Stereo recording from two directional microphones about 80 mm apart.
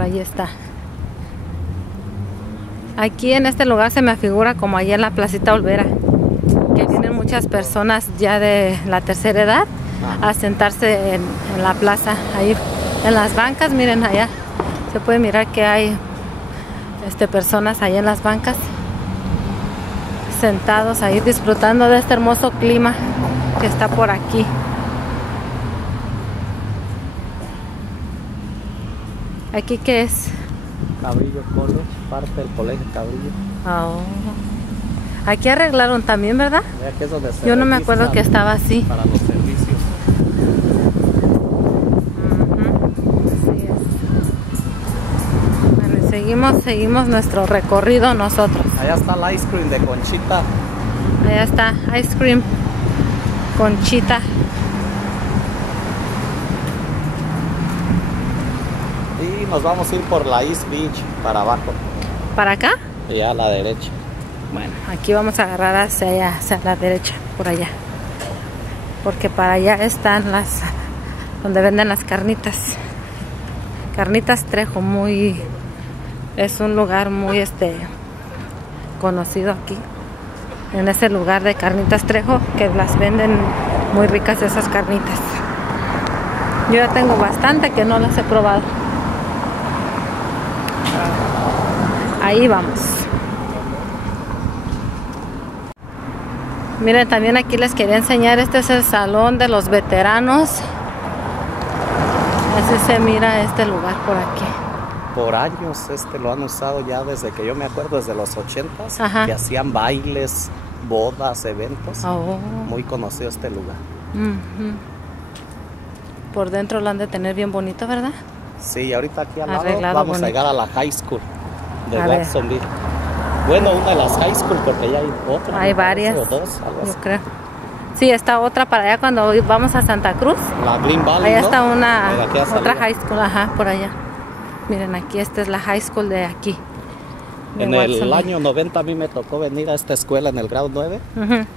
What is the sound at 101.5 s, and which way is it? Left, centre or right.
Vehicle, left.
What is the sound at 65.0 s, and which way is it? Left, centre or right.
A woman's voice, right.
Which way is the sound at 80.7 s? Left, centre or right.
Centre.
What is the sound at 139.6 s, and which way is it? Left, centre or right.
Speech, right.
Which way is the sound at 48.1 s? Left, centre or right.
Centre.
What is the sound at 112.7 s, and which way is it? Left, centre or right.
Speech, right.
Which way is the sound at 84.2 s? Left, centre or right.
Centre.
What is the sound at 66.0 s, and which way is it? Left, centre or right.
Speech, right.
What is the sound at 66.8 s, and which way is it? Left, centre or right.
A woman's voice, right.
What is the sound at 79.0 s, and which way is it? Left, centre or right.
Speech, centre.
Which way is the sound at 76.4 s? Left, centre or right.
Centre.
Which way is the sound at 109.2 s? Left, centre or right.
Right.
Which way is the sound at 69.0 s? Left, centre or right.
Right.